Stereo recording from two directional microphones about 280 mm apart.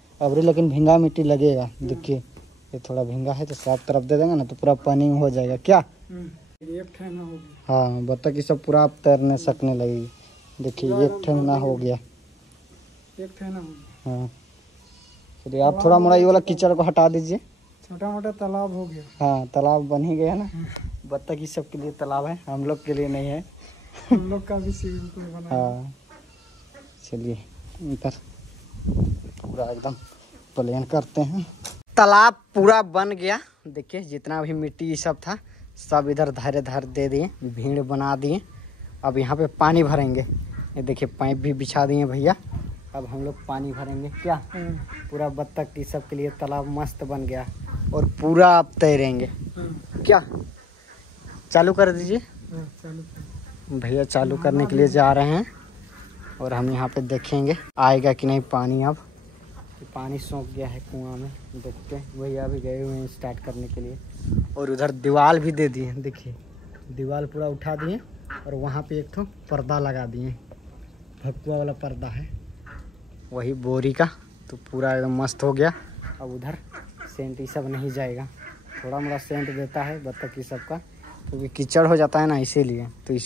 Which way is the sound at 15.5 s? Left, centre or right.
Centre.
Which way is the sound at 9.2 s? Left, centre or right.
Left.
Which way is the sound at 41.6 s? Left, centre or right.
Centre.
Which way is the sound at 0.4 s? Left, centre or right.
Centre.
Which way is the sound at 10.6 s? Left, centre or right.
Centre.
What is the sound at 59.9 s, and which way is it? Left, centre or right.
Speech, centre.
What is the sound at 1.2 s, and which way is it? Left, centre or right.
Speech, left.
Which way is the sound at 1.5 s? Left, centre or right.
Centre.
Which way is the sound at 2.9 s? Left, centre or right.
Centre.